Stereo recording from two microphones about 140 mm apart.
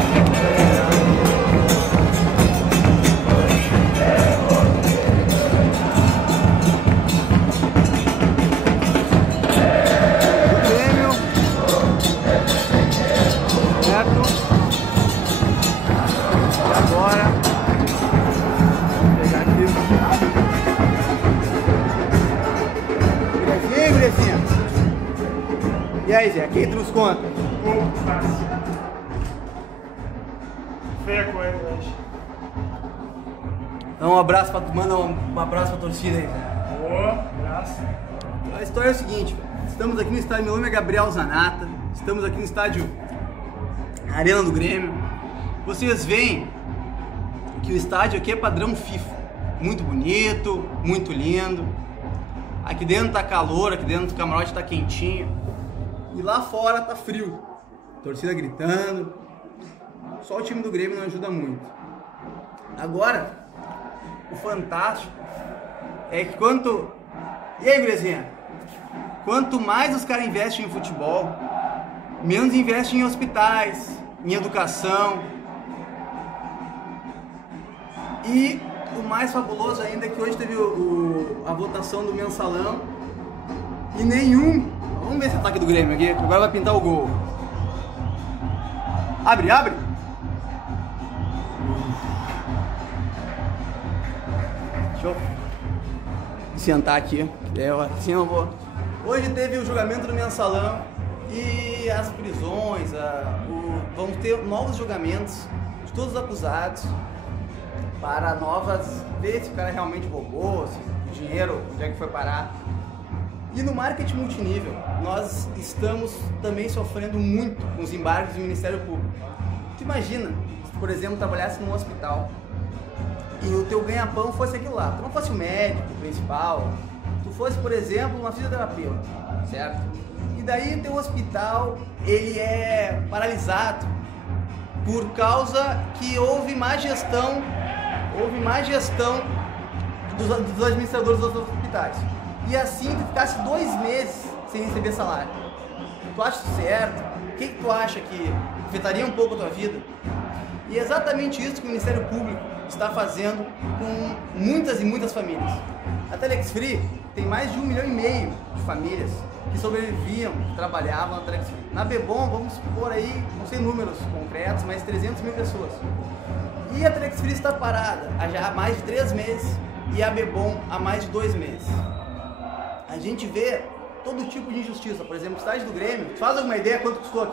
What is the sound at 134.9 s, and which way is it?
Speech, centre (ahead or behind).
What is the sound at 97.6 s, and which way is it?
Speech, 30° right (ahead or behind).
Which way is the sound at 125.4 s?
25° right (ahead or behind).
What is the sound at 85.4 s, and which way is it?
A man's voice, 45° right (ahead or behind).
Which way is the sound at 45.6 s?
Centre (ahead or behind).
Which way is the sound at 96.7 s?
60° right (ahead or behind).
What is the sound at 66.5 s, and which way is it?
A man's voice, 15° right (ahead or behind).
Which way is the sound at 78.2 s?
5° right (ahead or behind).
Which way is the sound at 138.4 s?
10° right (ahead or behind).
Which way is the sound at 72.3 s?
Centre (ahead or behind).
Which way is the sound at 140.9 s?
20° right (ahead or behind).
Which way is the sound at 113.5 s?
20° right (ahead or behind).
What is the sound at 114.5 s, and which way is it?
Speech, 5° right (ahead or behind).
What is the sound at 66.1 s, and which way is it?
A man's voice, 5° right (ahead or behind).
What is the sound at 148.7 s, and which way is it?
Speech, 5° right (ahead or behind).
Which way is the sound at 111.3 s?
15° right (ahead or behind).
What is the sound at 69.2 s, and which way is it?
A man's voice, 5° right (ahead or behind).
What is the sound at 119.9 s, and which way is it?
Speech, 5° right (ahead or behind).